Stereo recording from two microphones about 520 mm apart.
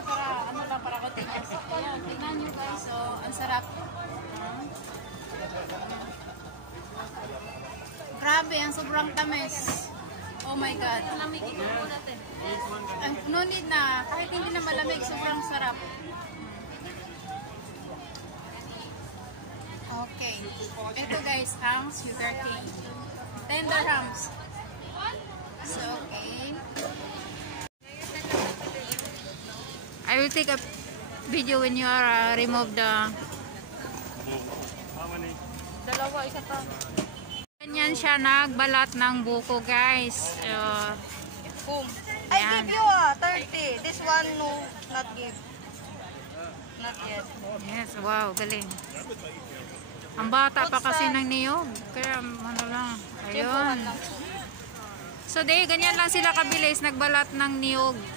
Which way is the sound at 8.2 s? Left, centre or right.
Left.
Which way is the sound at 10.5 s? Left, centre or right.
Left.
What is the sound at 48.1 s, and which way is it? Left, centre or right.
Speech, left.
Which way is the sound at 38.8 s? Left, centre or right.
Left.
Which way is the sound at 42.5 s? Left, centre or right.
Left.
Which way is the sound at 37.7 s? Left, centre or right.
Left.